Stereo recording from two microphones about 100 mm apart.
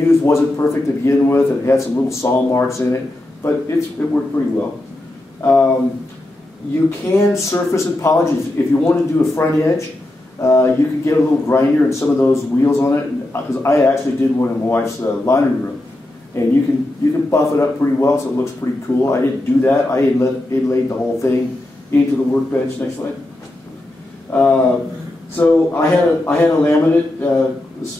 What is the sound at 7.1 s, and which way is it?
Speech, 30° left (ahead or behind).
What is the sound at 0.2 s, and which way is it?
Speech, 25° left (ahead or behind).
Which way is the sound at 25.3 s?
20° left (ahead or behind).